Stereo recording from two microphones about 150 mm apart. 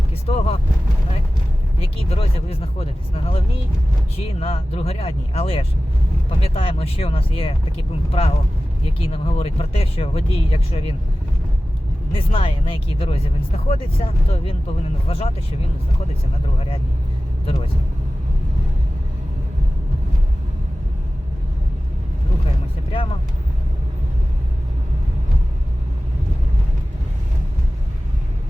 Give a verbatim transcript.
з того, в якій дорозі ви знаходитесь, на головній чи на другорядній. Але ж пам'ятаємо, що у нас є такий пункт правил, який нам говорить про те, що водій, якщо він не знає, на якій дорозі він знаходиться, то він повинен вважати, що він знаходиться на другорядній дорозі. Рухаємося прямо.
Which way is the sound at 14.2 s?
40° left (ahead or behind).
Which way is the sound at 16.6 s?
40° left (ahead or behind).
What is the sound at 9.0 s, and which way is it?
Speech, 40° left (ahead or behind).